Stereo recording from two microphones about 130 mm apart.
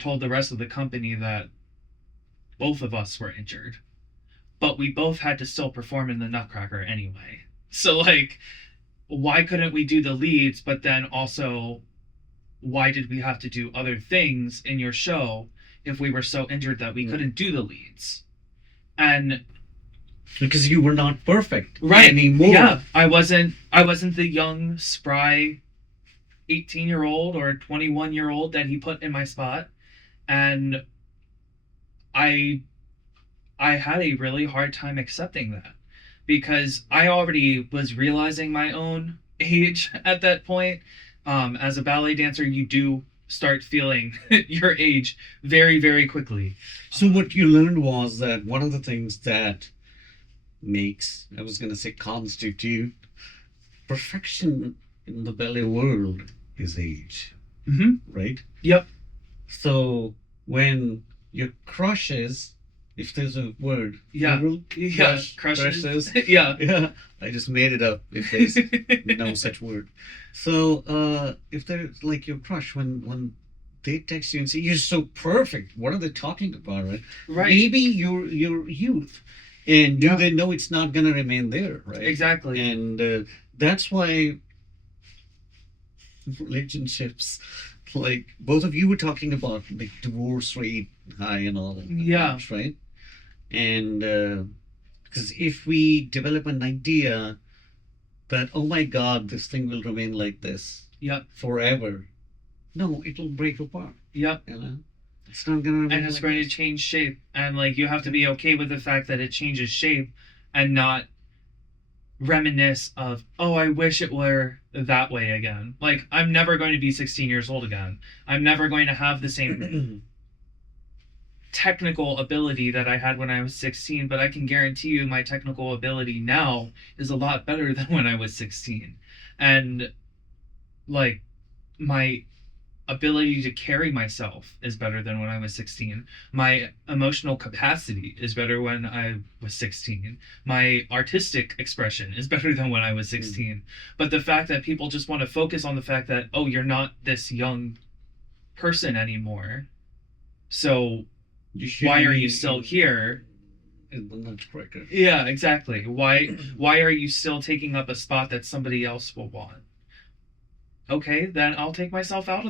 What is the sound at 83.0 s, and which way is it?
Speech, 15° right (ahead or behind).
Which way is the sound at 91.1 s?
15° right (ahead or behind).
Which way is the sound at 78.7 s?
15° right (ahead or behind).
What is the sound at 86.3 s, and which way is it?
Speech, 15° right (ahead or behind).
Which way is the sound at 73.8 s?
15° right (ahead or behind).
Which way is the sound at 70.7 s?
15° right (ahead or behind).